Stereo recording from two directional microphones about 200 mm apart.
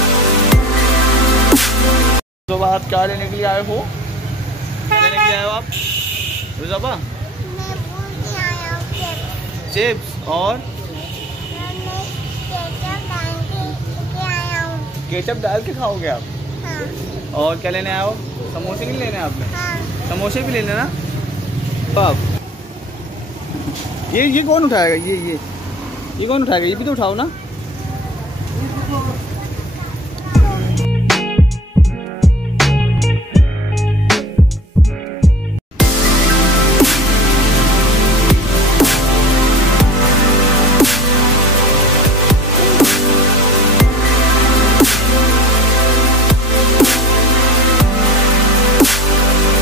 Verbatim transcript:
तो बात क्या लेने के लिए आए हो? क्या लेने के लिए आए हो आप? रुज़ाबा चिप्स और केचप डाल के खाओगे आप? हाँ। और क्या लेने आए हो? समोसे नहीं लेने आपने? हाँ। समोसे भी लेने ना पाप। ये ये कौन उठाएगा? ये ये ये कौन उठाएगा? ये भी तो उठाओ ना।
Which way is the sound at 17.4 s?
Centre (ahead or behind).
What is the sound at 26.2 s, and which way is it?
Speech, 25° left (ahead or behind).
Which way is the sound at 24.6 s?
20° left (ahead or behind).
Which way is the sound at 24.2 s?
40° left (ahead or behind).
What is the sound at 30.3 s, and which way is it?
Music, centre (ahead or behind).